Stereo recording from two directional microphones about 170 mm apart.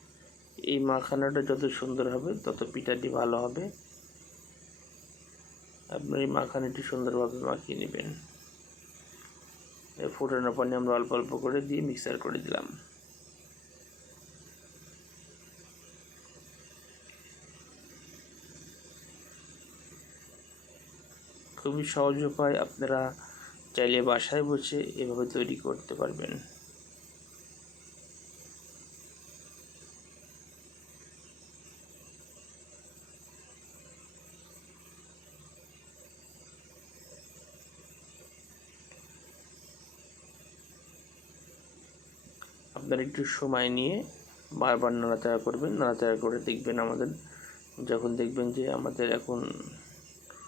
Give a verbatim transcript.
এই মাখানাটা যত সুন্দর হবে তত পিঠাটি ভালো হবে। আপনি এই মাখানাটি সুন্দরভাবে মাখিয়ে নেবেন। এই ফুটানো পানি আমরা অল্প অল্প করে দিয়ে মিক্সার করে দিলাম। খুবই সহজ উপায়, আপনারা চাইলে বাসায় বসে এভাবে তৈরি করতে পারবেন। আপনারা একটু সময় নিয়ে বারবার নাড়াচাড়া করবেন। নাড়াচাড়া করে দেখবেন, আমাদের যখন দেখবেন যে আমাদের এখন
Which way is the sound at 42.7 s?
25° left (ahead or behind).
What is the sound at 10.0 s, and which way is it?
Speech, 20° left (ahead or behind).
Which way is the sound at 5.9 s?
25° left (ahead or behind).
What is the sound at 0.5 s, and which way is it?
Speech, 25° left (ahead or behind).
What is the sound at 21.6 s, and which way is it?
Speech, 25° left (ahead or behind).